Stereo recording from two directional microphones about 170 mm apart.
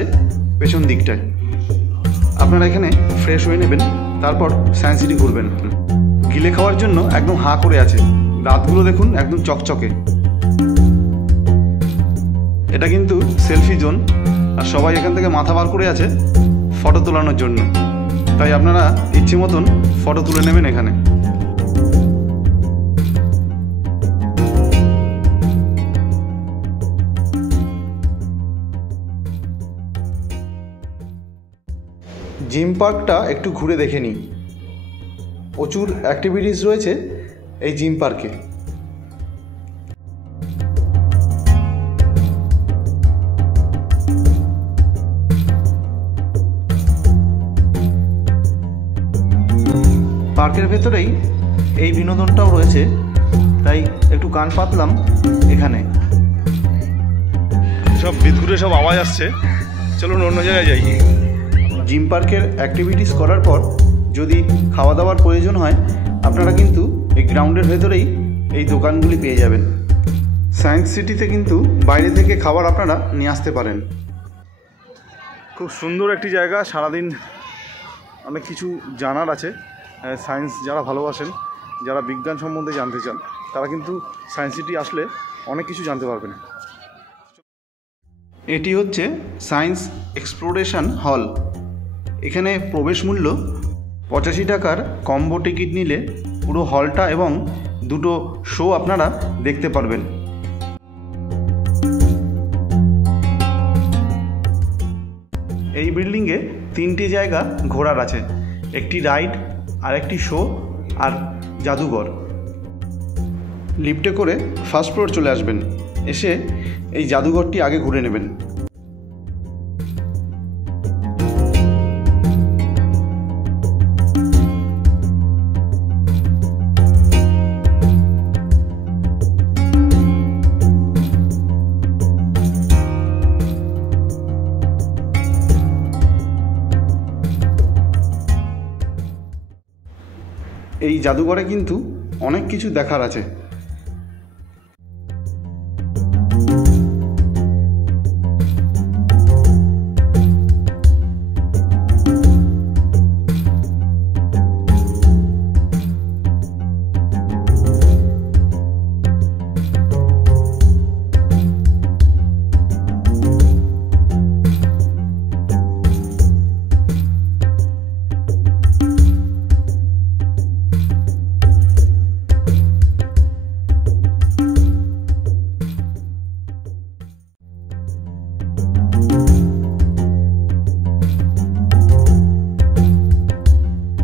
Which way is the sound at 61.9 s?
15° left (ahead or behind).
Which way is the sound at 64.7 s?
10° left (ahead or behind).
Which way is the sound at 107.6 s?
15° left (ahead or behind).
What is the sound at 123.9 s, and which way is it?
Music, 20° left (ahead or behind).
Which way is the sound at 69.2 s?
15° left (ahead or behind).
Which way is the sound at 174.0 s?
20° left (ahead or behind).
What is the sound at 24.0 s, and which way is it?
Music, centre (ahead or behind).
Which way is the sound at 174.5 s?
Centre (ahead or behind).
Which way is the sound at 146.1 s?
20° left (ahead or behind).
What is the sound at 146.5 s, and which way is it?
Music, centre (ahead or behind).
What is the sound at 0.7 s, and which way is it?
Speech, 10° left (ahead or behind).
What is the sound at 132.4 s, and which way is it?
Music, centre (ahead or behind).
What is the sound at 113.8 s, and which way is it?
Speech, 10° left (ahead or behind).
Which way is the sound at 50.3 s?
15° left (ahead or behind).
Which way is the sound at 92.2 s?
10° left (ahead or behind).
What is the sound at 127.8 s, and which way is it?
Music, centre (ahead or behind).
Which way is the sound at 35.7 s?
15° left (ahead or behind).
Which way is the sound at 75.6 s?
5° right (ahead or behind).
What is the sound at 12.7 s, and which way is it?
Speech, 5° left (ahead or behind).